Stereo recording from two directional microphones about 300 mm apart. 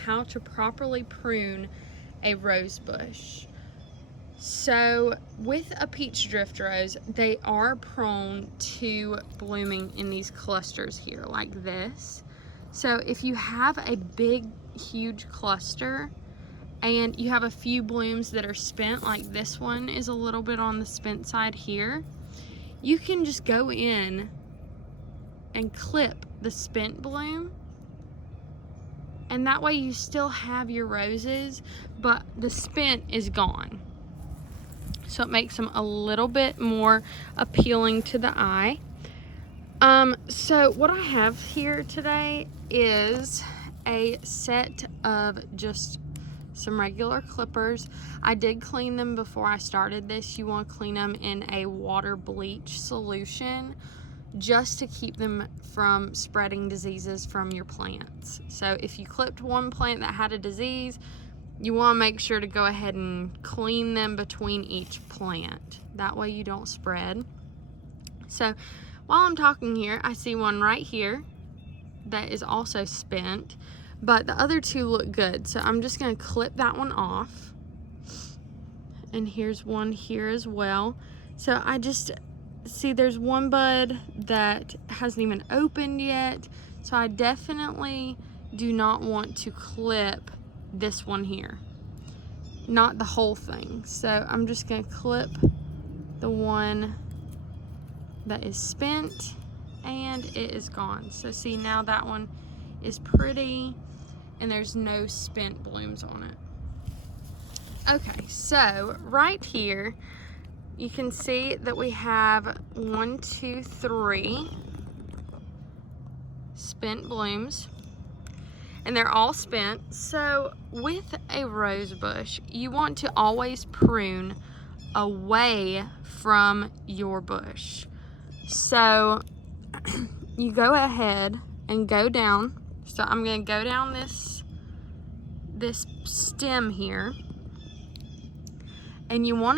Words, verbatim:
how to properly prune a rose bush. So with a peach drift rose, they are prone to blooming in these clusters here like this. So if you have a big, huge cluster and you have a few blooms that are spent, like this one is a little bit on the spent side here, you can just go in and clip the spent bloom, and that way you still have your roses, but the spent is gone. So it makes them a little bit more appealing to the eye. Um, so what I have here today is a set of just some regular clippers. I did clean them before I started this. You want to clean them in a water bleach solution just to keep them from spreading diseases from your plants. So if you clipped one plant that had a disease, you want to make sure to go ahead and clean them between each plant. That way you don't spread. So while I'm talking here, I see one right here that is also spent, but the other two look good. So I'm just going to clip that one off. And here's one here as well. So I just see there's one bud that hasn't even opened yet. So I definitely do not want to clip this one here, not the whole thing. So I'm just going to clip the one that is spent, and it is gone. So see, now that one is pretty and there's no spent blooms on it. Okay, so right here you can see that we have one, two, three spent blooms, and they're all spent. So with a rose bush, you want to always prune away from your bush. So you go ahead and go down. So I'm going to go down this this stem here, and you want to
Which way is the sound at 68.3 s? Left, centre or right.
Centre.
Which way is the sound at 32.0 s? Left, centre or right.
Centre.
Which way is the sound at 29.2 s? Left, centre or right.
Centre.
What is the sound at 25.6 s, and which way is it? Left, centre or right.
A woman's voice, right.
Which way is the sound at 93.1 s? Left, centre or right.
Centre.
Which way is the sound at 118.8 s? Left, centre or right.
Centre.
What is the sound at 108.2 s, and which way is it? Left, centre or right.
A woman's voice, centre.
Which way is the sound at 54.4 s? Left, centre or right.
Centre.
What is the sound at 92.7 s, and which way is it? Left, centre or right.
Speech, centre.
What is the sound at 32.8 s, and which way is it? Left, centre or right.
Speech, centre.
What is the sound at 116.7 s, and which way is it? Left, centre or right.
A woman's voice, centre.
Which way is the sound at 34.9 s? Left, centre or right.
Centre.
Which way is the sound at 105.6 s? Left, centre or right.
Right.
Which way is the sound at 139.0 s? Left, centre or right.
Centre.